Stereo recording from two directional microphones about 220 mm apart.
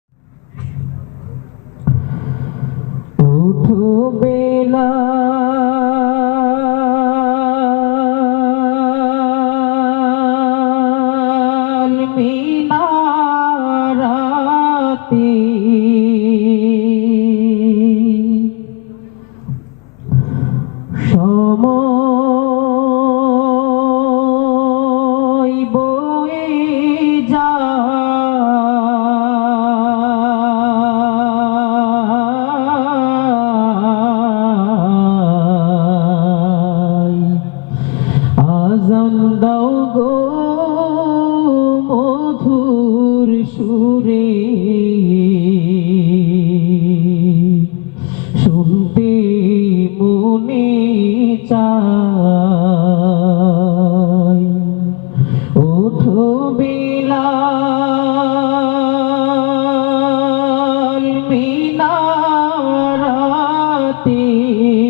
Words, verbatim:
বেলা মিনারাতে সময় বয়ে যায় আজান দাও গো মধুর সুরে শুনতে মনে চায় ওঠো বিলাল মিনারাতে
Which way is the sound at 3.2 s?
25° left (ahead or behind).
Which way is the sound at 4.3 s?
15° left (ahead or behind).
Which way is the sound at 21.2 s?
25° left (ahead or behind).